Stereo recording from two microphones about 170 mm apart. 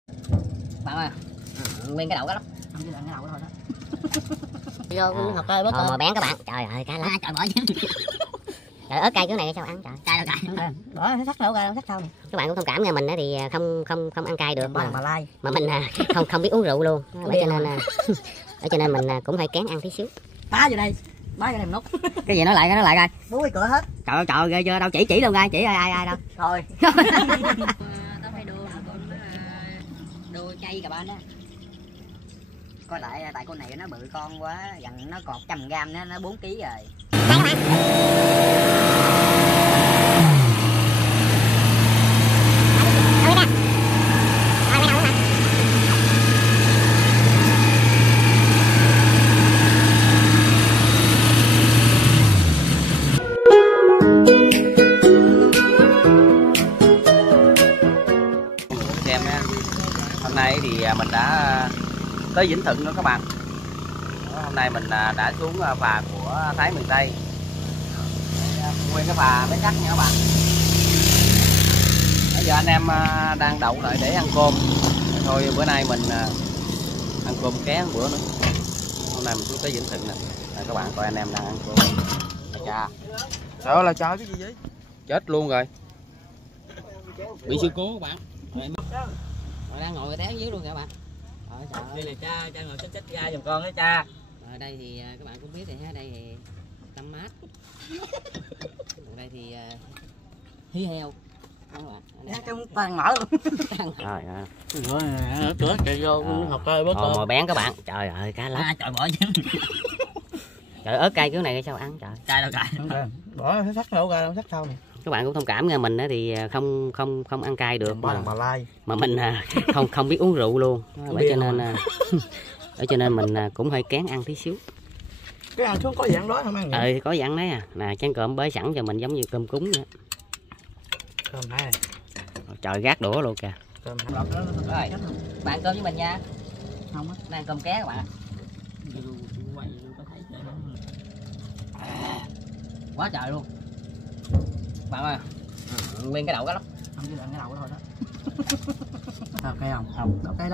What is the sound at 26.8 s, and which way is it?
Speech, 15° right (ahead or behind).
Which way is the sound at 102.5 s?
10° right (ahead or behind).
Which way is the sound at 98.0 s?
35° right (ahead or behind).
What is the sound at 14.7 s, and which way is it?
Speech, 20° left (ahead or behind).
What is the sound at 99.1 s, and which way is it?
Speech, 50° right (ahead or behind).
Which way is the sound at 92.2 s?
40° left (ahead or behind).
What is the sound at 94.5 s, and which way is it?
Speech, 55° right (ahead or behind).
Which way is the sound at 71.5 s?
90° left.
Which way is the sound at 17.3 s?
15° right (ahead or behind).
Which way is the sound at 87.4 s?
35° right (ahead or behind).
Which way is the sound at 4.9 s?
40° left (ahead or behind).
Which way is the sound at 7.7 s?
25° left (ahead or behind).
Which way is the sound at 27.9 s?
60° left (ahead or behind).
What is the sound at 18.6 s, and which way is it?
Speech, 15° right (ahead or behind).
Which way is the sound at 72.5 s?
5° right (ahead or behind).